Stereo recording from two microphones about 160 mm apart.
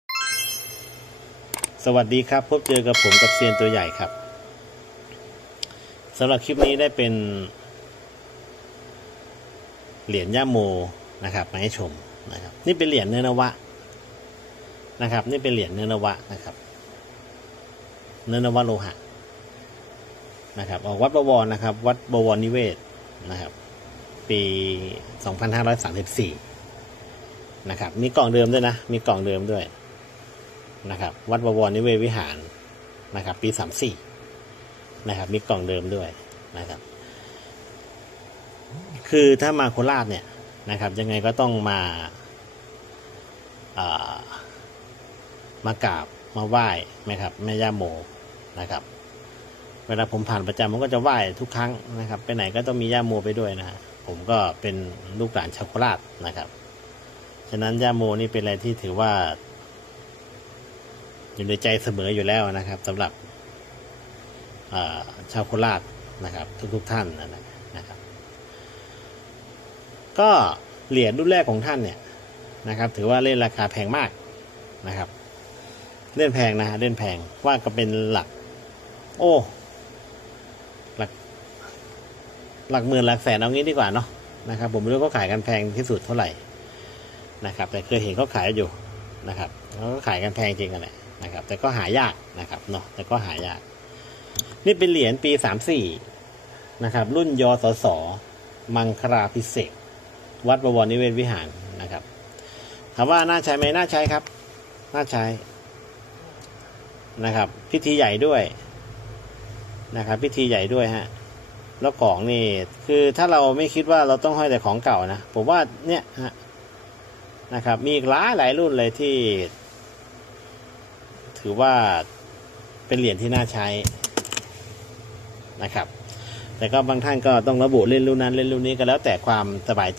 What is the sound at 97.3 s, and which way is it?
Speech, 90° left.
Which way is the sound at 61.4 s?
Centre (ahead or behind).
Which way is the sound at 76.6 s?
Centre (ahead or behind).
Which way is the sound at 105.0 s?
Centre (ahead or behind).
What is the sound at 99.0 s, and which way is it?
Speech, 90° left.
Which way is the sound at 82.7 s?
5° right (ahead or behind).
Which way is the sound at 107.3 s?
5° right (ahead or behind).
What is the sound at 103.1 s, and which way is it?
Speech, 90° left.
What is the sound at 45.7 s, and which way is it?
Speech, centre (ahead or behind).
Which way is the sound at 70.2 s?
Centre (ahead or behind).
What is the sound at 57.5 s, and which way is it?
Speech, 5° left (ahead or behind).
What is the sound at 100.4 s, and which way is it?
Speech, 90° left.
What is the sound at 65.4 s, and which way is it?
Speech, centre (ahead or behind).